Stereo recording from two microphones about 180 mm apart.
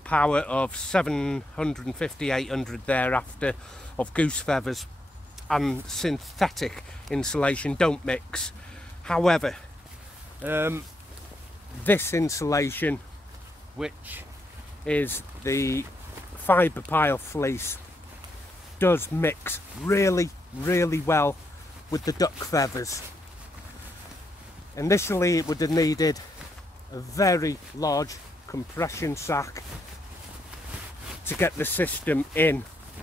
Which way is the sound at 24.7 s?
15° left (ahead or behind).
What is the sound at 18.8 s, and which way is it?
Speech, 15° left (ahead or behind).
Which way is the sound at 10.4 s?
10° right (ahead or behind).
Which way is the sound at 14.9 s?
10° left (ahead or behind).